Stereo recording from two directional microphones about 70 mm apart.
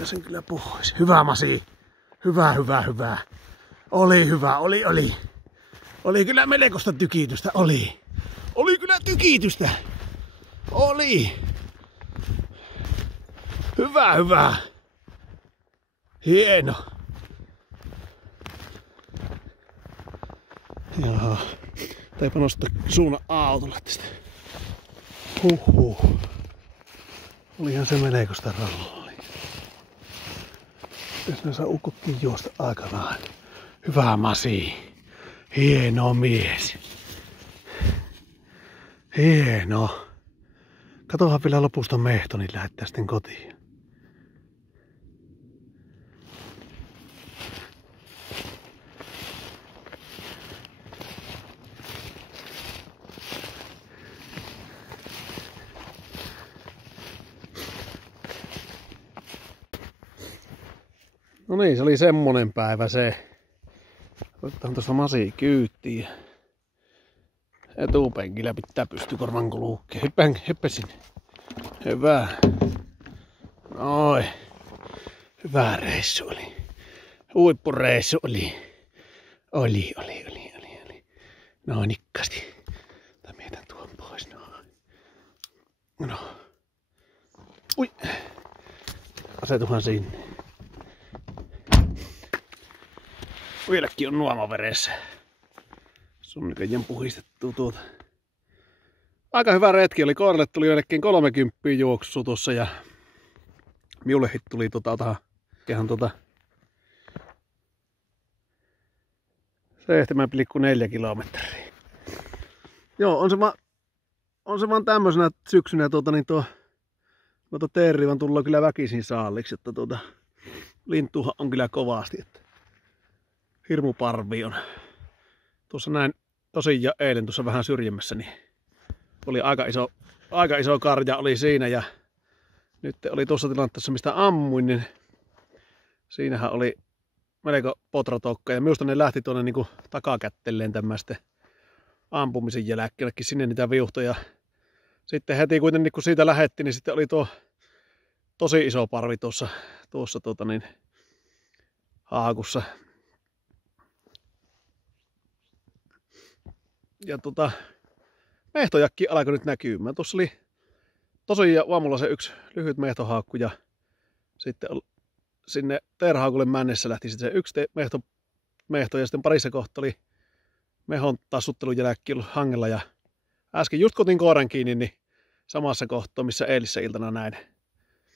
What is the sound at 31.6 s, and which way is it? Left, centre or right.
Speech, left.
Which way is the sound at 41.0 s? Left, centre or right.
Right.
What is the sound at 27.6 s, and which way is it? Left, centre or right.
Speech, centre.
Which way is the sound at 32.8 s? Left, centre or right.
Left.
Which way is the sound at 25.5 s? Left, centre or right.
Centre.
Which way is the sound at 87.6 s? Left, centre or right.
Centre.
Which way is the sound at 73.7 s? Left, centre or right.
Centre.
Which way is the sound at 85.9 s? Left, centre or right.
Centre.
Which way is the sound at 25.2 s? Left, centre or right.
Centre.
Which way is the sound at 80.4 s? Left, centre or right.
Centre.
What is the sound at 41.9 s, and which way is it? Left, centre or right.
Speech, right.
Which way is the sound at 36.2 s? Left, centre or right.
Centre.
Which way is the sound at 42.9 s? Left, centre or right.
Right.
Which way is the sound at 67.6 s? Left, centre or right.
Centre.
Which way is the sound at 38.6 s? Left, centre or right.
Right.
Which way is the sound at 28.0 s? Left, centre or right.
Centre.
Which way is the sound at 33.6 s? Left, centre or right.
Centre.